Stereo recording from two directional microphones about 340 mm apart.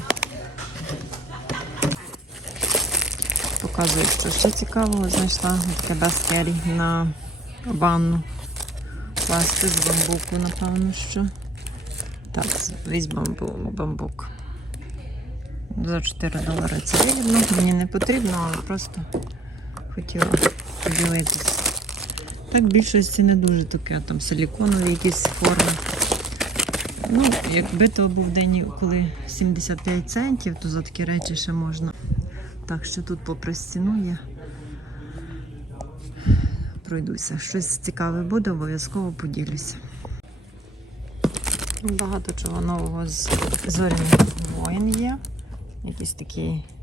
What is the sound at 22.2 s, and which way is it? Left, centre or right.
Speech, centre.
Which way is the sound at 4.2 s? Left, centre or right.
Centre.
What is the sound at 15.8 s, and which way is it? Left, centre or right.
Speech, centre.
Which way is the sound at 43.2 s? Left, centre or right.
Centre.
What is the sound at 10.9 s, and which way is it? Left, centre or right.
Speech, centre.